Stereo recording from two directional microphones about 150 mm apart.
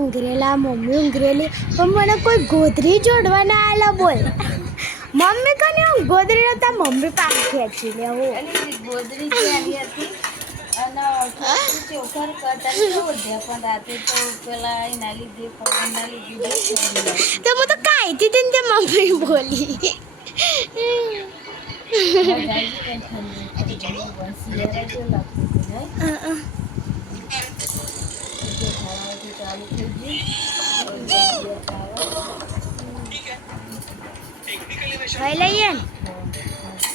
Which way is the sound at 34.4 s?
60° right (ahead or behind).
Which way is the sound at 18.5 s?
10° right (ahead or behind).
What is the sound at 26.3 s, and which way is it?
A woman's voice, 5° right (ahead or behind).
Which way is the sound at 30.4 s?
20° right (ahead or behind).